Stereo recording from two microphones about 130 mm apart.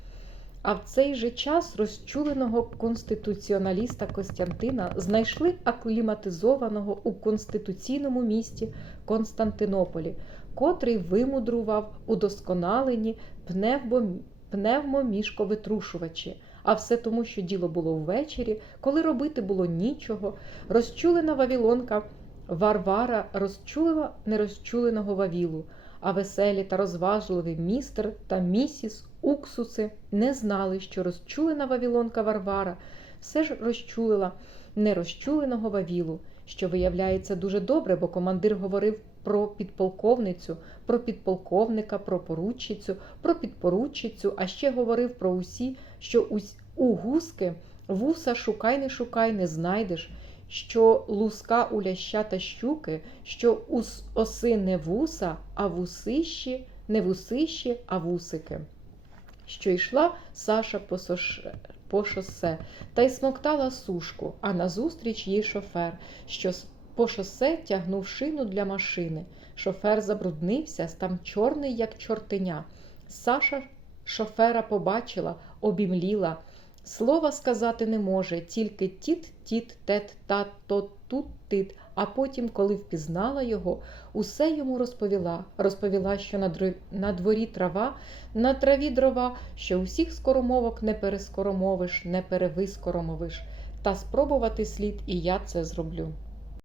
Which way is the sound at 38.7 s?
40° left (ahead or behind).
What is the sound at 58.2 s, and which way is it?
Speech, 40° left (ahead or behind).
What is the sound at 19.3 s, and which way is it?
Speech, 45° left (ahead or behind).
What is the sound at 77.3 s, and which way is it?
A woman's voice, 40° left (ahead or behind).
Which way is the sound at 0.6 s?
40° left (ahead or behind).